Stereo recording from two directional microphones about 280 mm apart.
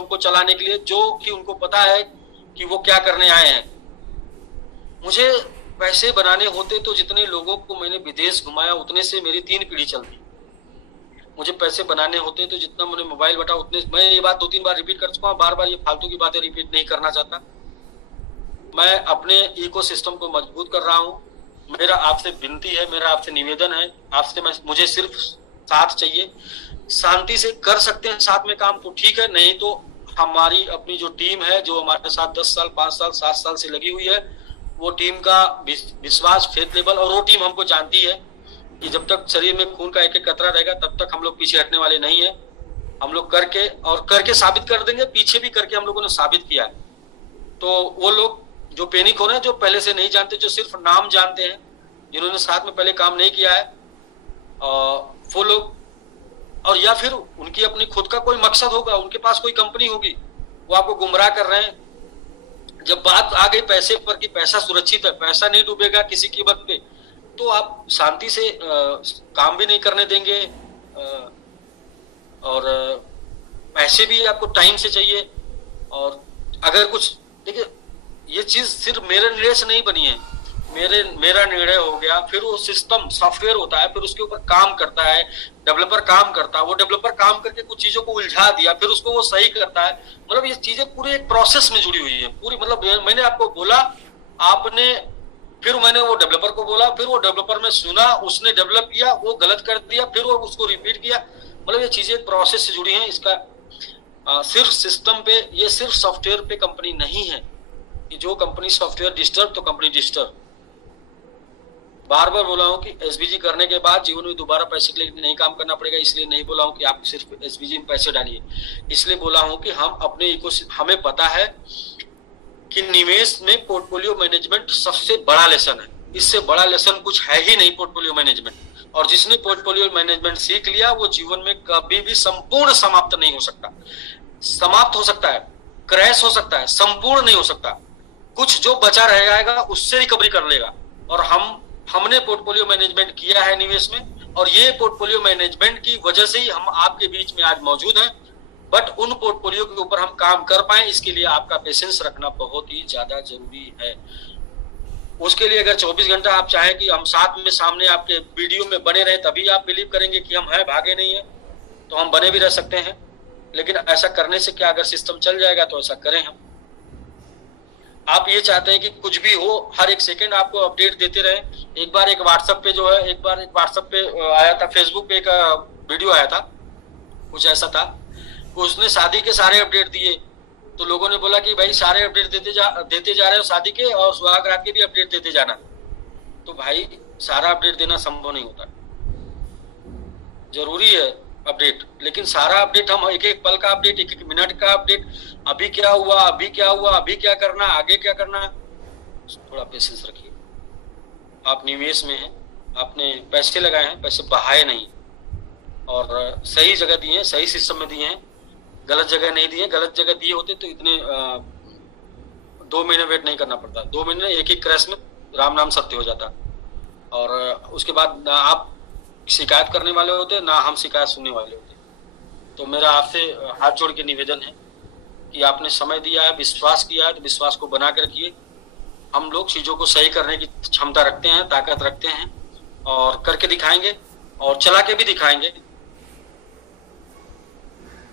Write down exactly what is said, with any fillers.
को चलाने के लिए, जो कि उनको पता है कि वो क्या करने आए हैं। मुझे पैसे बनाने होते तो जितने लोगों को मैंने विदेश घुमाया उतने से मेरी तीन पीढ़ी चलती। मुझे पैसे बनाने होते तो जितना मैंने मोबाइल बटा उतने, मैं ये बात दो तीन बार रिपीट कर चुका हूँ, बार बार ये फालतू की बातें रिपीट नहीं करना चाहता। मैं अपने इकोसिस्टम को मजबूत कर रहा हूँ। मेरा आपसे विनती है, मेरा आपसे निवेदन है, आपसे मैं मुझे सिर्फ साथ चाहिए। शांति से कर सकते हैं साथ में काम तो ठीक है, नहीं तो हमारी अपनी जो टीम है जो हमारे साथ दस साल पांच साल सात साल से लगी हुई है, वो टीम का विश्वास, फेथ लेवल, और वो टीम हमको जानती है कि जब तक शरीर में खून का एक एक कतरा रहेगा तब तक हम लोग पीछे हटने वाले नहीं है। हम लोग करके और करके साबित कर देंगे, पीछे भी करके हम लोगों ने साबित किया है। तो वो लोग जो पैनिक हो रहे हैं, जो पहले से नहीं जानते, जो सिर्फ नाम जानते हैं, जिन्होंने साथ में पहले काम नहीं किया है, वो लोग, और या फिर उनकी अपनी खुद का कोई मकसद होगा, उनके पास कोई कंपनी होगी, वो आपको गुमराह कर रहे हैं। जब बात आ गई पैसे पर कि पैसा सुरक्षित है, पैसा नहीं डूबेगा किसी कीमत पे, तो आप शांति से आ, काम भी नहीं करने देंगे, आ, और पैसे भी आपको टाइम से चाहिए। और अगर कुछ, देखिए ये चीज सिर्फ मेरे निर्णय से नहीं बनी है, मेरे मेरा निर्णय हो गया, फिर वो सिस्टम सॉफ्टवेयर होता है, फिर उसके ऊपर काम करता है, डेवलपर काम करता है, वो डेवलपर काम करके कुछ चीजों को उलझा दिया, फिर उसको वो सही करता है। मतलब ये चीजें पूरी एक प्रोसेस में जुड़ी हुई है पूरी। मतलब मैंने आपको बोला, आपने, फिर मैंने वो डेवलपर को बोला, फिर वो डेवलपर में सुना, उसने डेवलप किया, वो गलत कर दिया, फिर वो उसको रिपीट किया। मतलब ये चीजें एक प्रोसेस से जुड़ी हैं। इसका आ, सिर्फ सिस्टम पे, ये सिर्फ सॉफ्टवेयर पे कंपनी नहीं है कि जो कंपनी सॉफ्टवेयर डिस्टर्ब तो कंपनी डिस्टर्ब। बार बार बोला हूं कि एसबीजी करने के बाद जीवन में दोबारा पैसे के लिए नहीं काम करना पड़ेगा, इसलिए नहीं बोला हूं कि आप सिर्फ एसबीजी में पैसे डालिए, इसलिए बोला हूं कि हम अपने इकोसिस्टम, हमें पता है कि निवेश में पोर्टफोलियो मैनेजमेंट सबसे बड़ा लेसन है। इससे बड़ा लेसन कुछ है ही नहीं पोर्टफोलियो मैनेजमेंट। और जिसने पोर्टफोलियो मैनेजमेंट सीख लिया वो जीवन में कभी भी संपूर्ण समाप्त नहीं हो सकता। समाप्त हो सकता है, क्रैश हो सकता है, संपूर्ण नहीं हो सकता। कुछ जो बचा रह जाएगा उससे रिकवरी कर लेगा। और हम हमने पोर्टफोलियो मैनेजमेंट किया है निवेश में, और ये पोर्टफोलियो मैनेजमेंट की वजह से ही हम आपके बीच में आज मौजूद हैं। बट उन पोर्टफोलियो के ऊपर हम काम कर पाए, इसके लिए आपका पेशेंस रखना बहुत ही ज्यादा जरूरी है। उसके लिए अगर चौबीस घंटा आप चाहें कि हम साथ में सामने आपके वीडियो में बने रहे, तभी आप बिलीव करेंगे कि हम हैं, भागे नहीं है, तो हम बने भी रह सकते हैं। लेकिन ऐसा करने से क्या, अगर सिस्टम चल जाएगा तो ऐसा करें हम। आप ये चाहते हैं कि कुछ भी हो, हर एक सेकंड आपको अपडेट देते रहे। एक बार एक व्हाट्सएप पे जो है, एक बार एक व्हाट्सएप पे आया था, फेसबुक पे एक वीडियो आया था, कुछ ऐसा था, उसने शादी के सारे अपडेट दिए। तो लोगों ने बोला कि भाई सारे अपडेट देते जा देते जा रहे हो शादी के, और सुहाग रात के भी अपडेट देते जाना। तो भाई सारा अपडेट देना संभव नहीं होता, जरूरी है अपडेट, लेकिन सारा अपडेट हम एक एक पल का अपडेट, एक एक मिनट का अपडेट, अभी क्या हुआ, अभी क्या हुआ, अभी क्या करना, आगे क्या करना, थोड़ा पेशेंस रखिए। आप निवेश में हैं, आपने पैसे लगाए हैं, पैसे बहाए नहीं, और सही जगह दिए हैं, सही सिस्टम में दिए हैं, गलत जगह नहीं दिए। गलत जगह दिए होते तो इतने आ, दो महीने वेट नहीं करना पड़ता। दो महीने एक एक क्रैश में राम नाम सत्य हो जाता, और उसके बाद ना आप शिकायत करने वाले होते ना हम शिकायत सुनने वाले होते। तो मेरा आपसे हाथ जोड़ के निवेदन है कि आपने समय दिया है, विश्वास किया है, तो विश्वास को बना कर रखिए। हम लोग चीजों को सही करने की क्षमता रखते हैं, ताकत रखते हैं, और करके दिखाएंगे और चला के भी दिखाएंगे।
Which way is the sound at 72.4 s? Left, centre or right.
Left.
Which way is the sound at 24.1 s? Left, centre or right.
Left.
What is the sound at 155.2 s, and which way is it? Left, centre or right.
A man's voice, left.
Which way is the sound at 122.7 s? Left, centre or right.
Left.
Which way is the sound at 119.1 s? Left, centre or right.
Left.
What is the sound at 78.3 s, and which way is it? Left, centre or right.
A man's voice, left.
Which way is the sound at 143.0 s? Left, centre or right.
Left.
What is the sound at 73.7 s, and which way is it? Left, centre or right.
A man's voice, left.